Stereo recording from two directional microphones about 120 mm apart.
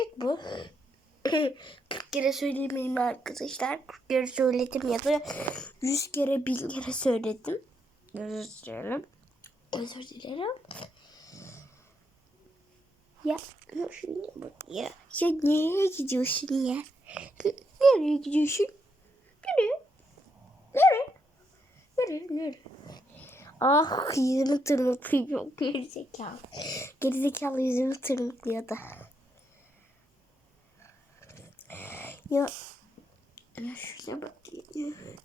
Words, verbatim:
Bu. kırk kere söylemeyeyim arkadaşlar. kırk kere söyledim ya da yüz kere bin kere söyledim. Özür dilerim. Özür dilerim. Ya, ya, ya nereye gidiyorsun ya? Nereye gidiyorsun? Nereye? Nereye? Nereye? Nereye? Ah, yüzümü tırmıklıyor. Gerizekalı. Gerizekalı yüzümü tırmıklıyor da. Ya, ya şuna bak.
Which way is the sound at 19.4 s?
10° left (ahead or behind).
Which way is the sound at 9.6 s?
40° left (ahead or behind).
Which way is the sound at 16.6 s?
10° right (ahead or behind).